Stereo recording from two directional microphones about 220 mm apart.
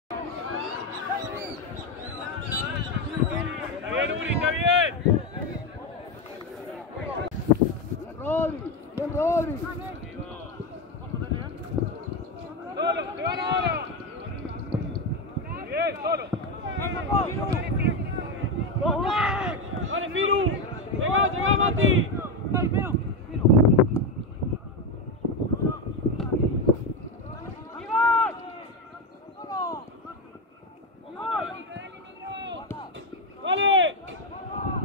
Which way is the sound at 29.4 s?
15° left (ahead or behind).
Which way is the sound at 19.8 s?
65° right (ahead or behind).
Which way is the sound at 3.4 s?
55° right (ahead or behind).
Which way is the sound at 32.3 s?
55° right (ahead or behind).